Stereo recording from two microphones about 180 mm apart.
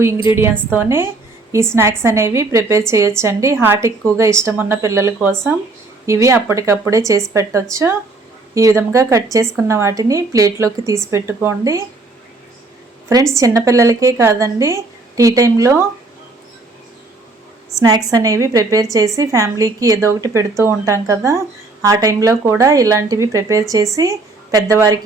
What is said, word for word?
ఇంగ్రీడియంట్స్తోనే ఈ స్నాక్స్ అనేవి ప్రిపేర్ చేయొచ్చండి. హాట్ ఎక్కువగా ఇష్టం ఉన్న పిల్లల కోసం ఇవి అప్పటికప్పుడే చేసి పెట్టచ్చు. ఈ విధంగా కట్ చేసుకున్న వాటిని ప్లేట్లోకి తీసి పెట్టుకోండి. ఫ్రెండ్స్, చిన్నపిల్లలకే కాదండి, టీ టైంలో స్నాక్స్ అనేవి ప్రిపేర్ చేసి ఫ్యామిలీకి ఏదో ఒకటి పెడుతూ ఉంటాం కదా, ఆ టైంలో కూడా ఇలాంటివి ప్రిపేర్ చేసి పెద్దవారికి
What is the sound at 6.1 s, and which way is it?
Speech, 15° right (ahead or behind).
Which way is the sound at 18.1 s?
20° right (ahead or behind).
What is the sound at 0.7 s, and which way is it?
Speech, 10° right (ahead or behind).